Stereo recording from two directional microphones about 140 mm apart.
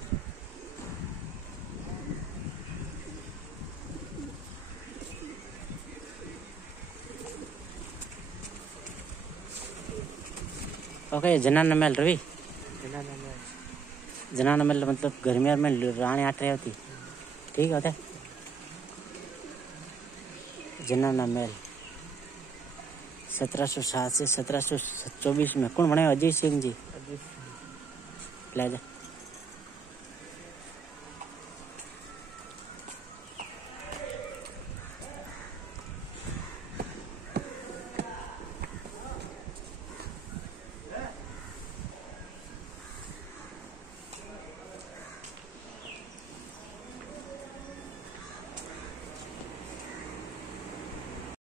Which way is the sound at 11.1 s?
10° left (ahead or behind).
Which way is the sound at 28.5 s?
15° left (ahead or behind).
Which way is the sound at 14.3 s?
10° left (ahead or behind).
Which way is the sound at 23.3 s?
15° left (ahead or behind).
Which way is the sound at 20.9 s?
20° left (ahead or behind).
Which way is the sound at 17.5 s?
15° left (ahead or behind).